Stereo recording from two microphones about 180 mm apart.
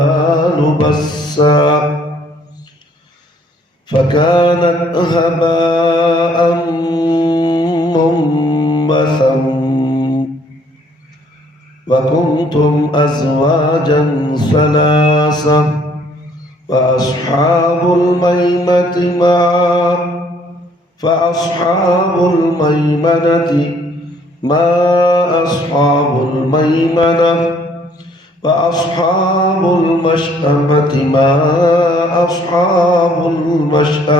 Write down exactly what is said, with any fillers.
بسا فكانت هباء منبثا وكنتم أزواجا ثلاثة فأصحاب الميمنة ما فأصحاب الميمنة ما أصحاب الميمنة وأصحاب المشأمة ما أصحاب المشأمة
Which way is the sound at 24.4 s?
25° left (ahead or behind).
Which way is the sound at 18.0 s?
25° left (ahead or behind).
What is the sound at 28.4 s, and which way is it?
Mantra, 25° left (ahead or behind).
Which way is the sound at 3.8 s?
25° left (ahead or behind).